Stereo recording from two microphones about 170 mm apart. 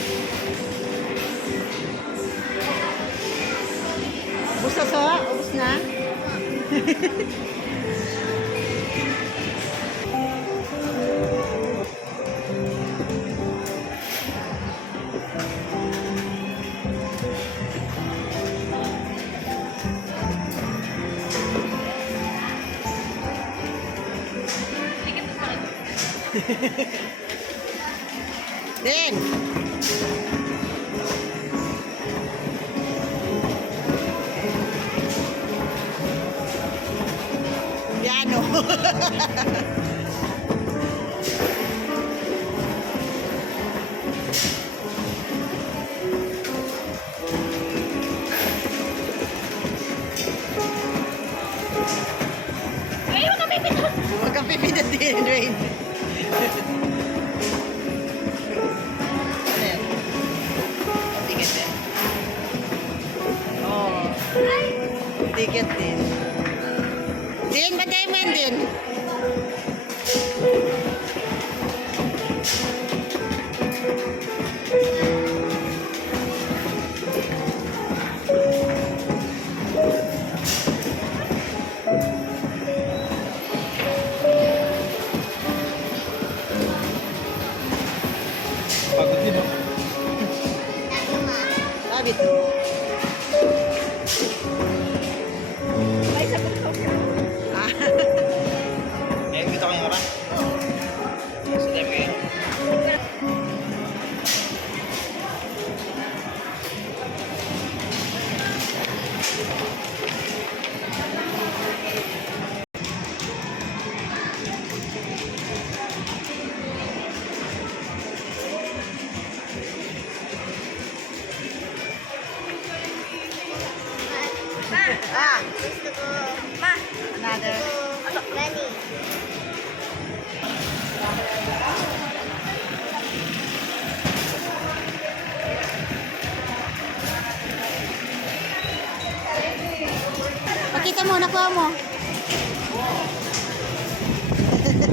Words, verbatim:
Ubus na so? Ubus na? Den. Piano. Ay, huwag kang pipindot. Huwag kang pipindot din, Dwayne. Tiket din. Din, batay mo yan din. Pagod din, no? Sabit. Eh, kita ko yung orang. Sedap kayo. Ah, gusto ko. Ma, another. Ano? Money. Pakita mo, nakuha mo.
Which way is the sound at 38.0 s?
45° right (ahead or behind).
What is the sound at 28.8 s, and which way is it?
Speech, 55° right (ahead or behind).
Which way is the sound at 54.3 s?
55° right (ahead or behind).